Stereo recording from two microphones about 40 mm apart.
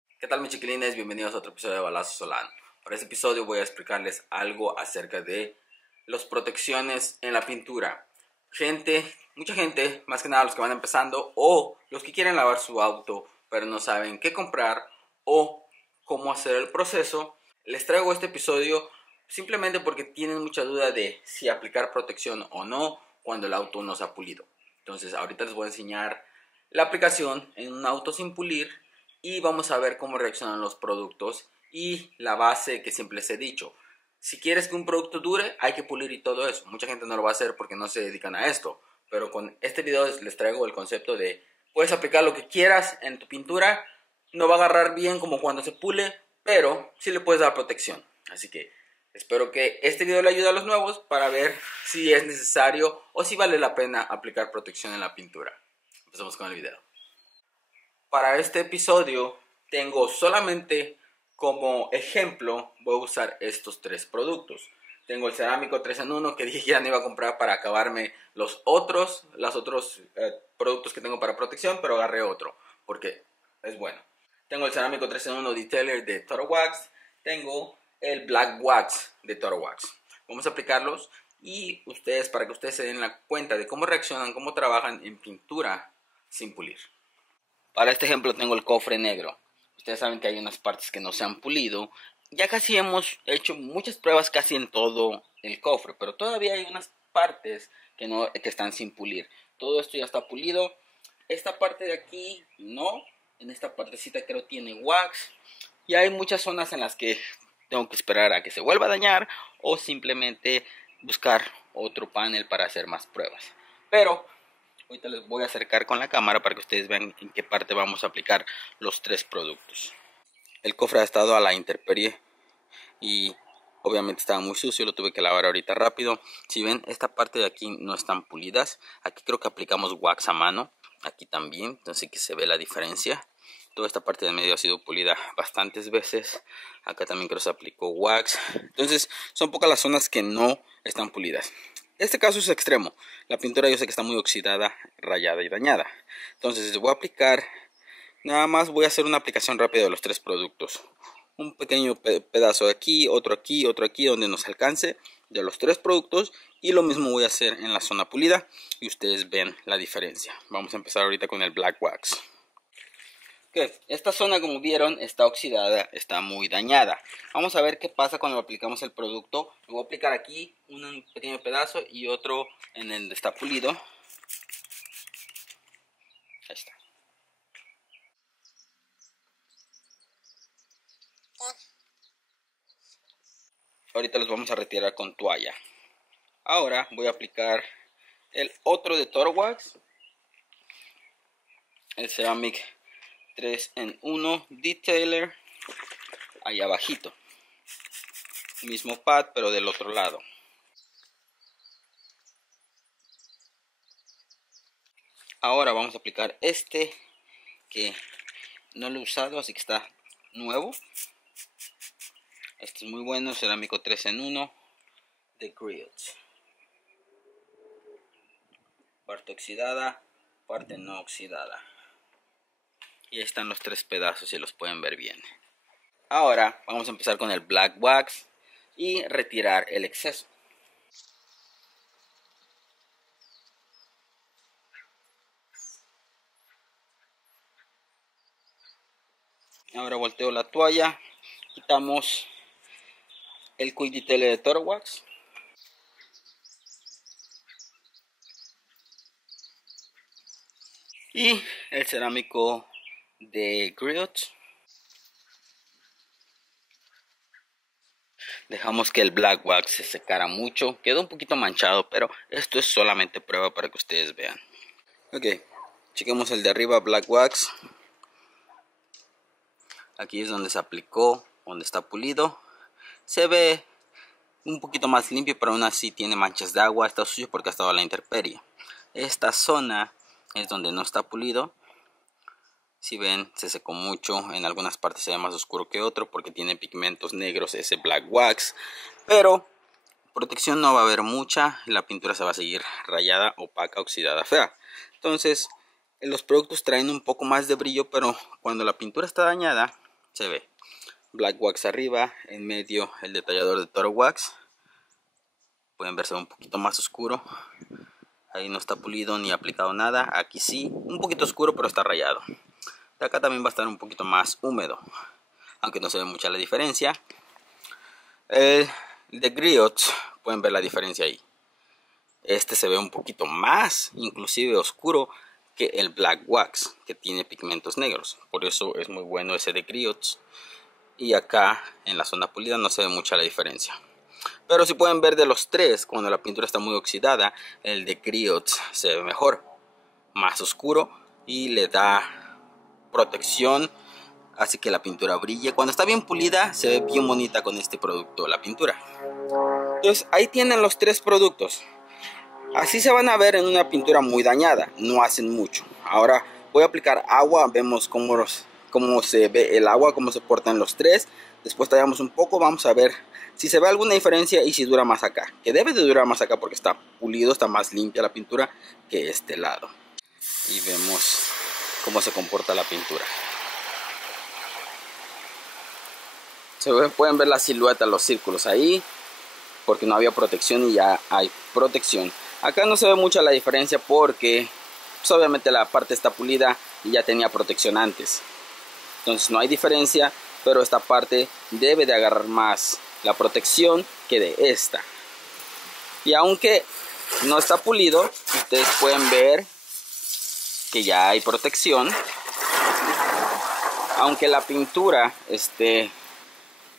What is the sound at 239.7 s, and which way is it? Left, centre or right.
Speech, centre.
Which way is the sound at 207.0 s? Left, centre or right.
Centre.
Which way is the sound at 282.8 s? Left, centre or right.
Centre.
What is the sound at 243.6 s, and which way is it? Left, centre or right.
Speech, left.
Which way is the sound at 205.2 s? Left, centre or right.
Left.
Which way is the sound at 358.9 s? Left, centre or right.
Centre.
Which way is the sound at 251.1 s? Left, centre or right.
Centre.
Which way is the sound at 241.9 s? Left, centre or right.
Centre.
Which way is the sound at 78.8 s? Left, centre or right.
Centre.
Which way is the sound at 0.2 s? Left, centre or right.
Centre.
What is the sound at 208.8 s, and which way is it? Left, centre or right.
Speech, centre.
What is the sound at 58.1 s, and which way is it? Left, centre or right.
Speech, centre.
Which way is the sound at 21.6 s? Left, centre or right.
Centre.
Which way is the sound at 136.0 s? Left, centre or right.
Right.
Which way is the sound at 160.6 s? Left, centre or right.
Centre.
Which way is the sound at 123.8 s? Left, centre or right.
Centre.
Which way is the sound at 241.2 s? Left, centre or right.
Centre.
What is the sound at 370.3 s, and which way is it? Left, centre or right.
Spray, centre.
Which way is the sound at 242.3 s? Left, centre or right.
Centre.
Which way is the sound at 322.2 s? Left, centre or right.
Centre.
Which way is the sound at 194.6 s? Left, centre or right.
Centre.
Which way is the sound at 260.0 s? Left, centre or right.
Centre.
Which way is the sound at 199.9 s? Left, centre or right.
Centre.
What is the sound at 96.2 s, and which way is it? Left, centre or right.
Speech, centre.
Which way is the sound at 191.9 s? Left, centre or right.
Left.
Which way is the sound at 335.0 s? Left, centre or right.
Centre.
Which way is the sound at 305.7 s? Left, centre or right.
Centre.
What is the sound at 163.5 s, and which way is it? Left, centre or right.
Speech, centre.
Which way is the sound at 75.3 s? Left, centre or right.
Centre.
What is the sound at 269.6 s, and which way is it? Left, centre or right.
Speech, centre.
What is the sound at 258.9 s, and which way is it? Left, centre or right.
Speech, left.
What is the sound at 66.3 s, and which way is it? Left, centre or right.
Speech, centre.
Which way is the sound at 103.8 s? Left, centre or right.
Left.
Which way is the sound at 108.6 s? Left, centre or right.
Left.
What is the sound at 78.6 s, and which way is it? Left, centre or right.
Speech, centre.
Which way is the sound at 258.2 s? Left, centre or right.
Centre.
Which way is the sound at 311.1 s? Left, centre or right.
Centre.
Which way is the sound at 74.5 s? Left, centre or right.
Centre.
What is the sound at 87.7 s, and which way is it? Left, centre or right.
Speech, left.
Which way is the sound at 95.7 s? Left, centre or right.
Centre.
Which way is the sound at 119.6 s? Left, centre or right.
Left.